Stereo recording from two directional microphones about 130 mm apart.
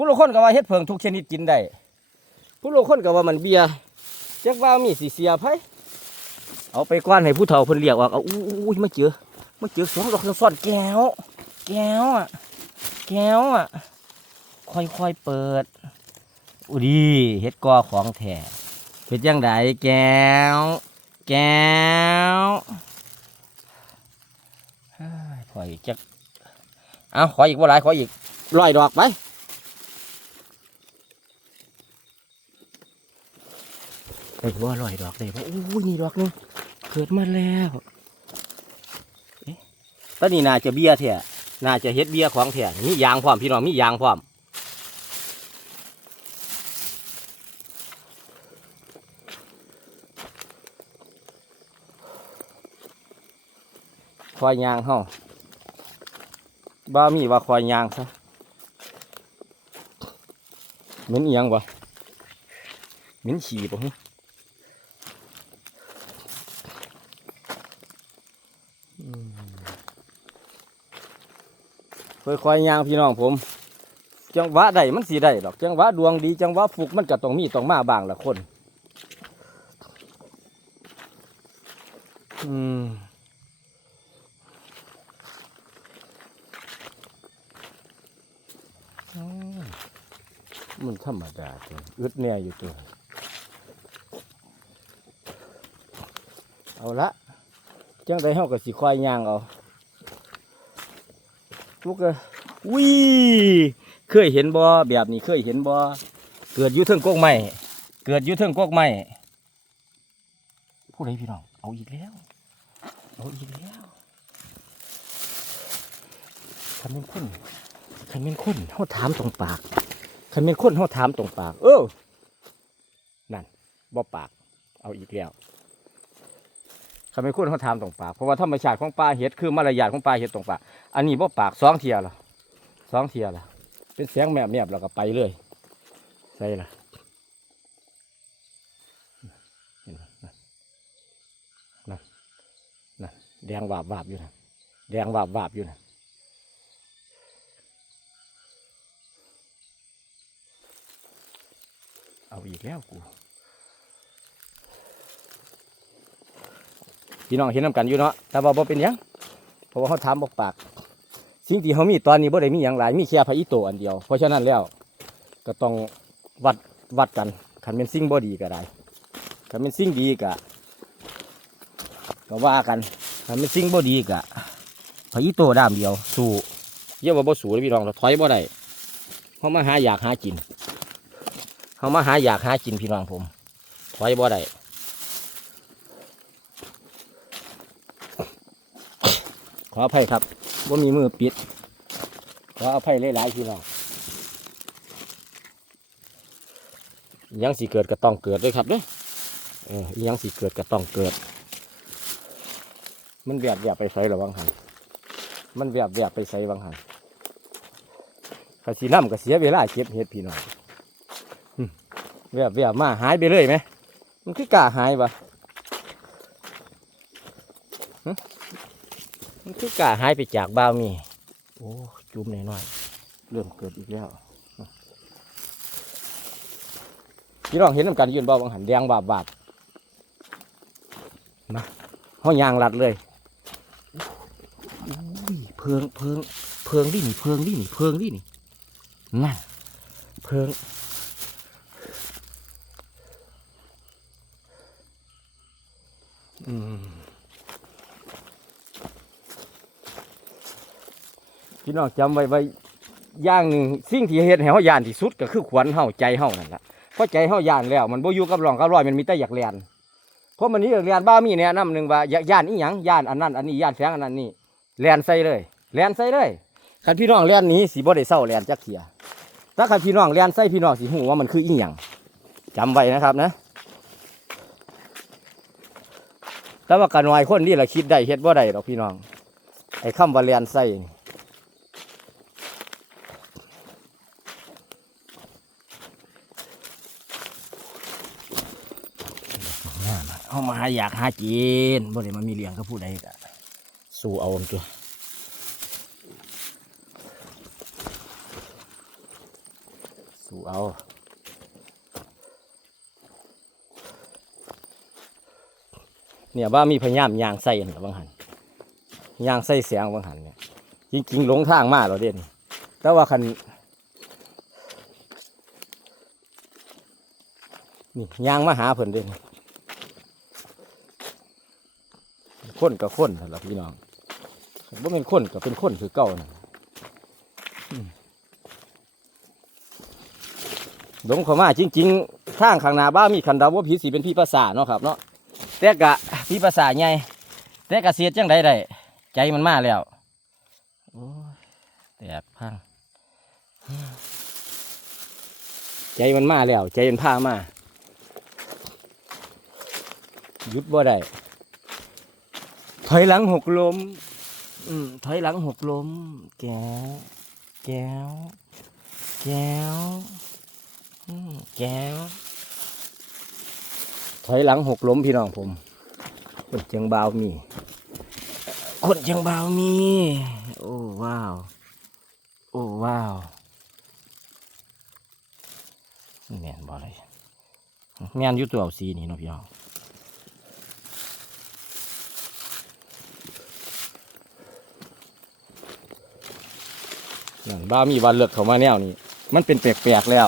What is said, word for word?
ผู้ลางคนก็ว่าเฮ็ดเพิงทุกชนิดกินได้ผู้ลางคนก็ว่ามันเบียจักว่ามีสิเสียไผเอาไปกว้านให้ผู้เฒ่าเพิ่นเรียกว่าเอาอุ้ยมาเจอมาเจอสองดอกซ้อนแก้วแก้วอ่ะแก้วอ่ะค่อยๆเปิดอุ้ยเฮ็ดกอของแท้เป็นจังไดแก้วแก้วพออีกจักเอาขออีกว่าหลายขออีกร้อยดอกไปไปหัวร้อยดอกเลยว่าอู้นี่ดอกนึงเกิดมาแล้วตอนนี้น่าจะเบี้ยเถอะน่าจะเฮ็ดเบี้ยของเถอะมียางพร้อมพี่น้องมียางพร้อมคอยยางเฮาบ้ามีว่าคอยยางซะเหม็นเอียงวะเหม็นฉี่ป่ะค่อยๆยางพี่น้องผมจังหวะใดมันสีได้ดอกจังหวะดวงดีจังหวะฟุกมันก็ต้องมีต้องมาบางละคนอืมมันธรรมดาตัวอึดแน่อยู่ตัวเอาละจังไดเฮาก็สิควายย่างเอาลูกเอ้ยอุ้ยเคยเห็นบ่แบบนี้เคยเห็นบ่เกิดอยู่เทิงกกไม้เกิดอยู่เทิงกกไม้ผู้ใดพี่น้องเอาอีกแล้วเอาอีกแล้วคันเป็นคนคันเป็นคนเฮาถามตรงปากคันเป็นคนเขาถามตรงปากเออนั่นบ่ปากเอาอีกแล้วคันเป็นคนเขาถามตรงปากเพราะว่าธรรมชาติของปลาเห็ดคือมารยาทของปลาเห็ดตรงปากอันนี้บ่ปากสองเทียละสองเทียละเป็นเสียงแมบแมบแล้วก็ไปเลยใช่ละนั่นนั่นแดงวาบวาบอยู่นะแดงวาบวาบอยู่นะเอาอีกแล้วกูพี่น้องเห็นน้ำกันอยู่เนาะแต่ว่าบ่เป็นยังเพราะว่าเขาถามบอกปากสิ่งที่เขามีตอนนี้บ่ได้มีอย่างไรมีแค่พระอิโตอันเดียวเพราะฉะนั้นแล้วก็ต้องวัดวัดกันขันเป็นสิ่งบ่ดีก็ได้ขันเป็นสิ่งดีก็ก็ว่ากันขันเป็นสิ่งบ่ดีก็พระอิโตด้ามเดียวสู้เยอะว่าบ่สู้เลยพี่น้องเราถอยบ่ได้เพราะมาหาอยากหากินเขามาหาอยากหากินพี่น้องผมถอยบ่ได้ขออภัยครับว่ามีมือปิดขออภัยหลายๆพี่น้อง ยังสิเกิดก็ต้องเกิดด้วยครับเด้อเออยังสิเกิดก็ต้องเกิดมันแวบแวบไปใส่หรอวังหันมันแวบแวบไปใส่วังหันข้าสีน้ำก็เสียเวลาเก็บเห็ดพี่น้องแวบแวบมาหายไปเลยไหมมันคือกล้าหายปะมันคือกล้าหายไปจากบ้าวมีโอ้จุ่มหน่อยๆเริ่มเกิดอีกแล้วพี่น้องเห็นน้ำกันยืนบ่บางหันแดงบาบบาบนะเขายางรัดเลยเพิงเพิงเพิงดินี่เพิงดินี่เพิงดินี่นั่นเพิงอืมพี่น้องจำไว้ไว้อย่างหนึ่งสิ่งที่เฮ็ดให้เฮาย่านที่สุดก็คือขวัญเฮาใจเฮานั่นแหละเพราะใจเฮาย่านแล้วมันบ่อยู่กับร่องกับรอยมันมีแต่อยากเรียนเพราะมันนี่อยากเรียนบ้ามีแนะนำหนึ่งว่าย่านอีหยังย่านอันนั้นอันนี้ย่านแสงอันนั้นนี่เรียนใส่เลยเรียนใส่เลยคันพี่น้องเรียนนี้สิบ่ได้เศร้าเรียนจักเที่ยถ้าคันพี่น้องเรียนใส่พี่น้องสิฮู้ว่ามันคืออีหยังจำไว้นะครับนะแต่ว่ากันน้อยคนนี่ล่ะคิดได้เฮ็ดบ่ได้ดอกพี่น้องไอ้คำว่าเรียนใส่เอามาหาอยากหากินบ่ได้มามีเลี้ยงกับผู้ใดก็สู้เอาตัวสู้เอาเนี่ยว่ามีพยายามยางใส่กับบางหันยางใส่เสียงบางหันเนี่ยจริงๆหลงทางมาเราเด่นแต่ว่าคันนี่ยางมาหาเพิ่นเด่นคนกับคนสำหรับพี่น้องว่าเป็นคนกับเป็นคนคือเก่านะหลงเข้ามาจริงๆข้างข้างหน้าบ้ามีขันดาวว่าผีสีเป็นพี่ภาษาเนาะครับเนาะแต่กะพี่ภาษาใหญ่แต่กะเสียจังใดได้ใจมันมาแล้วโอ้แตกพังใจมันมาแล้วใจมันพามาหยุดบ่ได้ถอยหลังหกล้มอืมถอยหลังหกล้มแก้วแก้วแก้วอืมแก้วถอยหลังหกล้มพี่น้องผมคนเชียงบาวมีคนเชียงบาวมีโอ้ว้าวโอ้ว้าวแม่นบ่เลยแม่นอยู่ตัวเอาสีนี่เนาะพี่น้องบ้ามีวันเลิกเขามาแนวนี้มันเป็นแปลกๆแล้ว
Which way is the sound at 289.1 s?
65° right (ahead or behind).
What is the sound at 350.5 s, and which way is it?
Speech, 40° right (ahead or behind).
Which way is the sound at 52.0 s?
35° right (ahead or behind).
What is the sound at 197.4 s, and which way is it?
Speech, 10° right (ahead or behind).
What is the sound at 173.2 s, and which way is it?
Speech, 15° right (ahead or behind).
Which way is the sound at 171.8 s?
30° right (ahead or behind).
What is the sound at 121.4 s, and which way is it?
Speech, 30° right (ahead or behind).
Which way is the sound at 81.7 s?
15° right (ahead or behind).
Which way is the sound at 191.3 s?
35° right (ahead or behind).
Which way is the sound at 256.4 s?
5° left (ahead or behind).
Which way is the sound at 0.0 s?
20° right (ahead or behind).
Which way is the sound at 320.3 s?
20° right (ahead or behind).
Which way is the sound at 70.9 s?
15° right (ahead or behind).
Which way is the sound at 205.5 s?
40° right (ahead or behind).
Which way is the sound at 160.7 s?
30° right (ahead or behind).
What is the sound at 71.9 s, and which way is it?
Speech, 10° right (ahead or behind).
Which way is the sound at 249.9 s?
20° right (ahead or behind).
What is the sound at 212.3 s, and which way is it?
Speech, 35° right (ahead or behind).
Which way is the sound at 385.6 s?
50° right (ahead or behind).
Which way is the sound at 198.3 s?
55° right (ahead or behind).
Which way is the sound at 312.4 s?
10° right (ahead or behind).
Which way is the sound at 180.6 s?
30° right (ahead or behind).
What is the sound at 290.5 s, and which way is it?
Speech, 10° right (ahead or behind).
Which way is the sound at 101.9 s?
20° right (ahead or behind).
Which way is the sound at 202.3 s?
40° right (ahead or behind).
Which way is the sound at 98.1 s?
35° right (ahead or behind).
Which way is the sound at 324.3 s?
35° right (ahead or behind).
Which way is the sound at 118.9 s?
30° right (ahead or behind).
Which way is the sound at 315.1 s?
35° right (ahead or behind).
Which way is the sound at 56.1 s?
20° right (ahead or behind).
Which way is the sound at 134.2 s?
75° right (ahead or behind).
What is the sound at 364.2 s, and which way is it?
Speech, 35° right (ahead or behind).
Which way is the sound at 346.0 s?
55° right (ahead or behind).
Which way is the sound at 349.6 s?
10° right (ahead or behind).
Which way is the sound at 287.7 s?
15° right (ahead or behind).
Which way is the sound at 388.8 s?
90° right.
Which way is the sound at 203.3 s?
60° right (ahead or behind).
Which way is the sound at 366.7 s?
20° right (ahead or behind).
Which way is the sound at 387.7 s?
55° right (ahead or behind).